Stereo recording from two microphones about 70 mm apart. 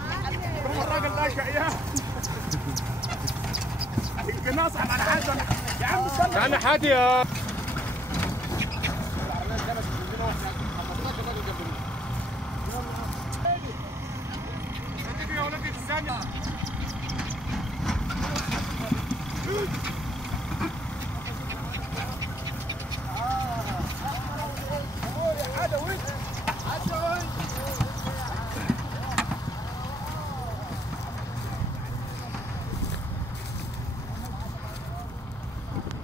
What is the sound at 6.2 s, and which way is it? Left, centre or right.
Speech, centre.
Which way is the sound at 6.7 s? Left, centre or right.
Centre.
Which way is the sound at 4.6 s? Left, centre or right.
Right.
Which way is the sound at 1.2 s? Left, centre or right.
Right.